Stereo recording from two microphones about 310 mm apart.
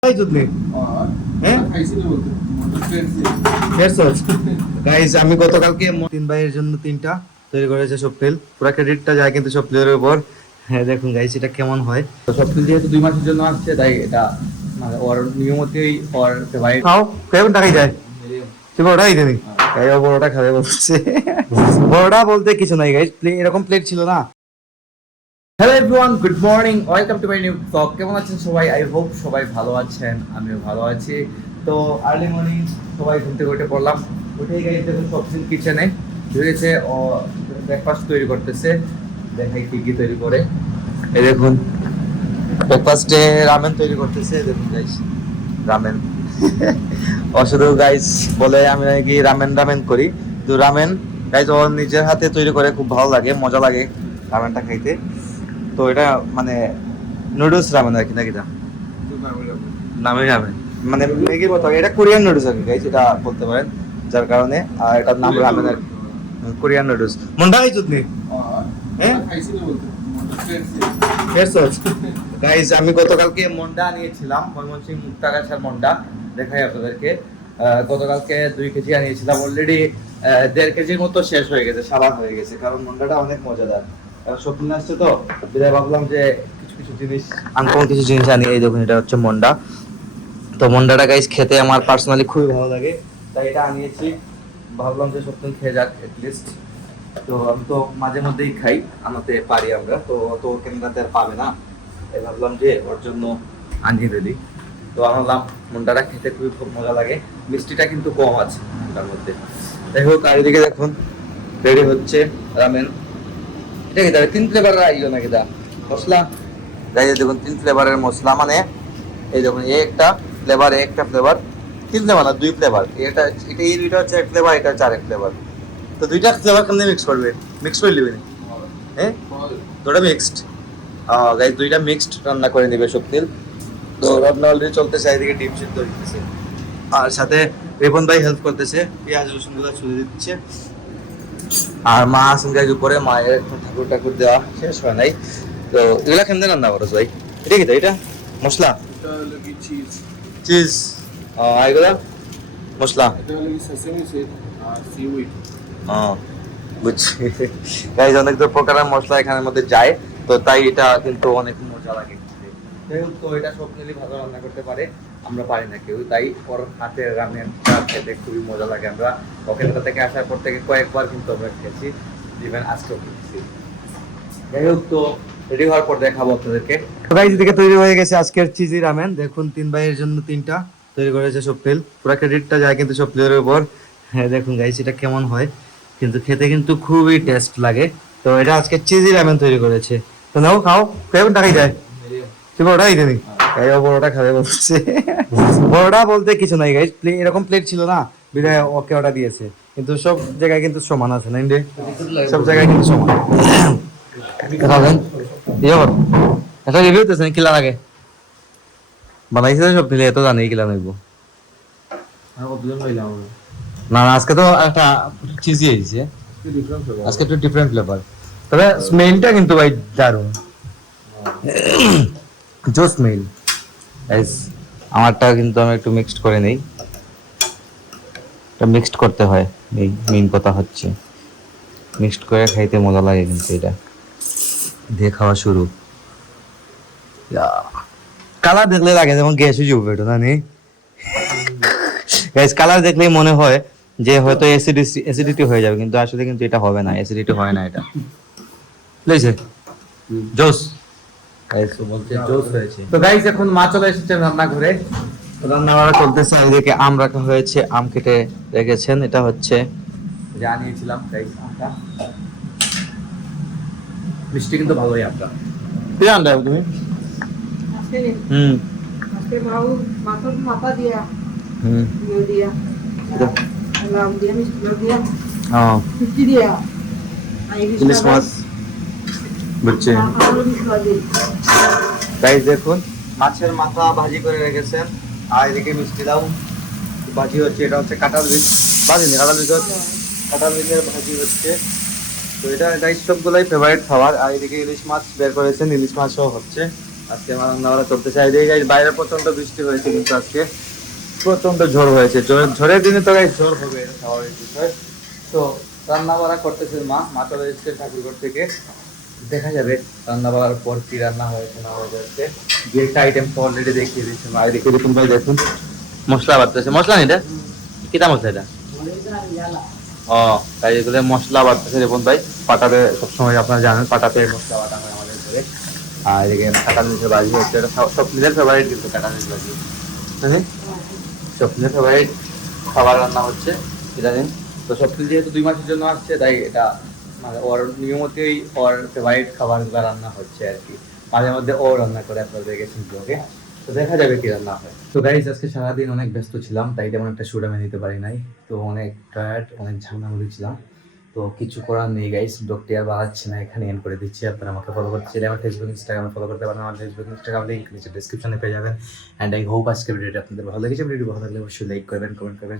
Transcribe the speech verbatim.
আমি গতকালকে তিন ভাইয়ের জন্য তিনটা তৈরি করেছে সবটেল, পুরা ক্রেডিটটা যায় কিন্তু সবটেলের উপর। হ্যাঁ দেখুন গাইস এটা কেমন হয়। সবটেল যেহেতু দুই মাসের জন্য আসছে তাই এটা মানে ওর নিয়মতেই ওর ভাই খাও কেমন টাকাই যায় তুমি ওটাই দেনি গাই ও বড়টা খাবে বলছে। বড়টা বলতে কিছু নাই গাইস, এরকম প্লেট ছিল না। Hello everyone, good morning, welcome to my new blog. কেমন আছেন সবাই? আই হোপ সবাই ভালো আছেন, আমিও ভালো আছি। তো আর্লি মর্নিং সবাই ঘুম থেকে উঠে পড়লাম। উঠেই গাইস দেখুন সবদিন কিচেনে ঢুকেছে, ও ব্রেকফাস্ট তৈরি করতেছে। দেখাই কি কি তৈরি করে। এই দেখুন ব্রেকফাস্টে রামেন তৈরি করতেছে। দেখুন গাইস রামেন অশুধু গাইস বলে আমি নাকি রামেন রামেন করি, তো রামেন গাইস ও নিজের হাতে তৈরি করে, খুব ভালো লাগে, মজা লাগে রামেনটা খাইতে। তো এটা মানে নুডলস রামেন আর কি নাকি, নামই রামেন মানে ম্যাগির মতো। এটা কোরিয়ান নুডলস আর কি গাইস, এটা বলতে পারেন, যার কারণে আর এটার নাম রামেন আর কোরিয়ান নুডলস। মনটা খাইছ তুমি? হ্যাঁ খাইছি না বলতে গাইস আমি গতকালকে মন্ডা আনিয়েছিলাম, ময়মনসিংহ মুক্তাগাছার মন্ডা দেখাই আপনাদেরকে। গতকালকে দুই কেজি আনিয়েছিলাম, অলরেডি দেড় কেজির মতো শেষ হয়ে গেছে, সারা হয়ে গেছে, কারণ মন্ডাটা অনেক মজাদার। কারণ সবদিন আসছে তো বিদায় ভাবলাম যে কিছু কিছু জিনিস আনকমন কিছু জিনিস আনি। এই দেখুন এটা হচ্ছে মন্ডা। তো মন্ডাটা গাইস খেতে আমার পার্সোনালি খুবই ভালো লাগে, তাই এটা আনিয়েছি। ভাবলাম যে সবদিন খেয়ে যাক এটলিস্ট। তো আমি তো মাঝে মধ্যেই খাই, আনাতে পারি আমরা, তো অত ক্যামেরাতে আর পাবে না, তাই ভাবলাম যে ওর জন্য আনিয়ে দিই। তো আনলাম, মন্ডাটা খেতে খুবই খুব মজা লাগে, মিষ্টিটা কিন্তু কম আছে তার মধ্যে। যাই হোক আর এদিকে দেখুন রেডি হচ্ছে রামেন। এটা কি তিন ফ্লেভারের আইলো নাকি দা মশলা গাইছে। দেখুন তিন ফ্লেভারের মশলা, মানে এই দেখুন এই একটা ফ্লেভার, একটা ফ্লেভার, তিন ফ্লেভার না দুই ফ্লেভার। এটা এটা এই দুইটা হচ্ছে এক ফ্লেভার, এটা হচ্ছে আরেক ফ্লেভার। তো দুইটা ফ্লেভার কেমনে মিক্স করবে? মিক্স করে নেবে হ্যাঁ, দুটা মিক্সড গাইস, দুইটা মিক্সড রান্না করে নেবে সবতেল। তো রান্না অলরেডি চলতেছে, এদিকে ডিম সিদ্ধ হইতেছে, আর সাথে রেপন ভাই হেল্প করতেছে, পেঁয়াজ রসুন গুলো ছুঁড়ে দিচ্ছে। আর মা আসেন গাইজ উপরে, মায়ের ঠাকুর ঠাকুর দেওয়া শেষ হয় নাই। তো এগুলা কেমন রান্না করো ভাই? এটা কি এটা মশলা চিজ, আর এগুলা মশলা বুঝছি গাইজ, অনেক প্রকারের মশলা এখানের মধ্যে যায়, তো তাই এটা কিন্তু অনেক মজা লাগে। তো এটা সব মিলিয়ে ভালো রান্না করতে পারে, আমরা পারি না কেউ, তাই ওর হাতের রান্নাটা খেতে খুবই মজা লাগে। আমরা ওখানটা থেকে আসার পর থেকে কয়েকবার কিন্তু আমরা খেয়েছি, ইভেন আজকেও খেয়েছি। যাই হোক তো রেডি হওয়ার পর দেখাবো আপনাদেরকে। গাইজ এদিকে তৈরি হয়ে গেছে আজকের চিজি রামেন। দেখুন তিন ভাইয়ের জন্য তিনটা তৈরি করেছে সবটেল, পুরো ক্রেডিটটা যায় কিন্তু সবটেলের উপর। হ্যাঁ দেখুন গাইজ এটা কেমন হয়, কিন্তু খেতে কিন্তু খুবই টেস্ট লাগে। তো এটা আজকে চিজি রামেন তৈরি করেছে। তো নাও খাও, কেমন টাকাই যায় তুমি ওটাই দেনি বড়টা খাবে বলছে। বড়টা বলতে কিছু নাই গাইজ, এরকম প্লেট ছিল না বিদায় ওকে ওটা দিয়েছে। কিন্তু সব জায়গায় কিন্তু সমান আছে না ইন্ডিয়া, সব জায়গায় কিন্তু সমান। এটা রিভিউ দিতেছেন কিলা লাগে বানাইছে সব দিলে এত জানি কিলা নেব না। আজকে তো একটা চিজি হয়েছে, আজকে একটু ডিফারেন্ট ফ্লেভার, তবে স্মেলটা কিন্তু ভাই দারুণ, জো স্মেল। আমারটা কিন্তু আমি একটু মিক্সড করে নেই, এটা মিক্সড করতে হয়, এই মেইন কথা হচ্ছে মিক্সড করে খাইতে মজা লাগে। কিন্তু এটা দিয়ে খাওয়া শুরু, কালার দেখলে লাগে যেমন গ্যাস হয়ে যাবে, এটা না নেই গাইস, কালার দেখলেই মনে হয় যে হয়তো অ্যাসিডিটি অ্যাসিডিটি হয়ে যাবে, কিন্তু আসলে কিন্তু এটা হবে না, অ্যাসিডিটি হয় না এটা। বুঝলে জোস গাইস বলতে জোস হয়েছে। তো গাইস এখন মা চলে এসেছে রান্নাঘরে, রান্না বাড়া চলতেছে। এদিকে আম রাখা হয়েছে, আম কেটে রেখেছেন, এটা হচ্ছে জানিয়েছিলাম গাইস আমটা মিষ্টি কিন্তু ভালোই আমটা। কি আনলে তুমি? আজকে হুম আজকে মাউ মাথার মাথা দিয়া হুম দিয়ে দিয়া নাম দিয়া মিষ্টি দিয়া হ্যাঁ মিষ্টি দিয়া ইলিশ মাছ বুঝছে গাইস। দেখুন মাছের মাথা ভাজি করে রেখেছেন, আর এদিকে মিষ্টি দাও ভাজি হচ্ছে, এটা হচ্ছে কাঁঠাল বীজ ভাজি না কাঁঠাল বীজ কাঁঠাল বীজের ভাজি হচ্ছে। তো এটা গাইস সবগুলাই ফেভারিট খাবার। আর এদিকে ইলিশ মাছ বের করেছেন, ইলিশ মাছও হচ্ছে। আজকে আমার রান্না বাড়া চলতে চাই। বাইরে প্রচন্ড বৃষ্টি হয়েছে, কিন্তু আজকে প্রচন্ড ঝড় হয়েছে। ঝড়ের দিনে তো গাইস ঝড় হবে, স্বাভাবিক বিষয়। তো রান্না বাড়া করতেছে মা, মা চলে এসেছে ঠাকুরঘর থেকে। দেখা যাবে রান্না বাড়ার পর কি রান্না হয়েছে না হয়ে যাচ্ছে। যে একটা আইটেম তো অলরেডি দেখিয়ে দিচ্ছে মা। দেখে দেখুন ভাই, দেখুন মশলা বাড়তেছে। মশলা না এটা কিটা মশলা এটা? ও তাই এগুলো মশলা বাড়তেছে দেখুন ভাই। পাটাতে সবসময় আপনারা জানেন পাটাতে মশলা বাটা হয় আমাদের ঘরে। আর এদিকে কাঁঠাল মিষ্টির ভাজি হচ্ছে, এটা স্বপ্নের ফেভারিট কিন্তু কাঁঠাল মিষ্টির ভাজি, হ্যাঁ স্বপ্নের ফেভারিট খাবার রান্না হচ্ছে ইদানিং। তো স্বপ্ন যেহেতু দুই মাসের জন্য আসছে, তাই এটা মানে ওর নিয়মিতই ওর ফেভারিট খাবারগুলো রান্না হচ্ছে আর কি। মাঝে মধ্যে ও রান্না করে আপনারা দেখেছেন ব্লগে, তো দেখা যাবে কি রান্না হয়। তো গাইস আজকে সারাদিন অনেক ব্যস্ত ছিলাম, তাই তেমন একটা শুট আমি নিতে পারি নাই। তো অনেক টায়ার্ড, অনেক ঝামেলা করেছিলাম। তো কিছু করার নেই গাইস, ব্লগটি আর বাড়াচ্ছি না, এখানে এন্ড করে দিচ্ছি। আপনারা আমাকে ফলো করতে চাইলে আমার ফেসবুক ইনস্টাগ্রামে ফলো করতে পারেন। আমার ফেসবুক ইনস্টাগ্রাম লিঙ্ক নিচে ডেসক্রিপশনে পেয়ে যাবেন। অ্যান্ড আই হোপ আজকের ভিডিওটা আপনাদের ভালো লেগেছে। ভিডিওটি ভালো লাগলে অবশ্যই লাইক করবেন, কমেন্ট করবেন।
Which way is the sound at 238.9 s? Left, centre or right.
Centre.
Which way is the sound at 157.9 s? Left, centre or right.
Centre.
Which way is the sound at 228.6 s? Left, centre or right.
Centre.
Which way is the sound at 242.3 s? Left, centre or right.
Centre.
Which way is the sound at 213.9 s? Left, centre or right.
Centre.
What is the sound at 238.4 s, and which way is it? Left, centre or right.
Speech, centre.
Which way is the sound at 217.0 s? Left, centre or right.
Centre.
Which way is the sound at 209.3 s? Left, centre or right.
Centre.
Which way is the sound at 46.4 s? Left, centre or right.
Centre.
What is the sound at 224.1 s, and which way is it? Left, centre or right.
Speech, centre.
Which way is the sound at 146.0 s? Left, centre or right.
Left.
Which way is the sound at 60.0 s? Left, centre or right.
Centre.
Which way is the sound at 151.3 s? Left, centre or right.
Left.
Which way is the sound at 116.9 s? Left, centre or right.
Centre.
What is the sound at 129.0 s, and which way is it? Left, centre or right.
Speech, centre.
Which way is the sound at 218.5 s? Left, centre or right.
Centre.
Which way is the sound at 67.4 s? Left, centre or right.
Left.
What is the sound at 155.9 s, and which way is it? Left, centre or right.
A man's voice, centre.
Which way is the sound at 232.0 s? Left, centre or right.
Centre.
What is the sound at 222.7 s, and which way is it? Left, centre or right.
A man's voice, centre.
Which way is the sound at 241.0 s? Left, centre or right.
Centre.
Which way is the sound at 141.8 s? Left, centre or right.
Centre.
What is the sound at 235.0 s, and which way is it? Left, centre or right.
Speech, centre.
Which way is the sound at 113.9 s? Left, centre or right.
Left.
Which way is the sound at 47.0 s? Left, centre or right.
Centre.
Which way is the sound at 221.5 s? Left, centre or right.
Left.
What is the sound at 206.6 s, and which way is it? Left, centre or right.
Speech, centre.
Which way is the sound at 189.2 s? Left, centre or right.
Centre.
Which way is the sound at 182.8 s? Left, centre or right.
Centre.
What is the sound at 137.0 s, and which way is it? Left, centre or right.
A man's voice, centre.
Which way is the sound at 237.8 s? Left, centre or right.
Centre.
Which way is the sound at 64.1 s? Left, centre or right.
Centre.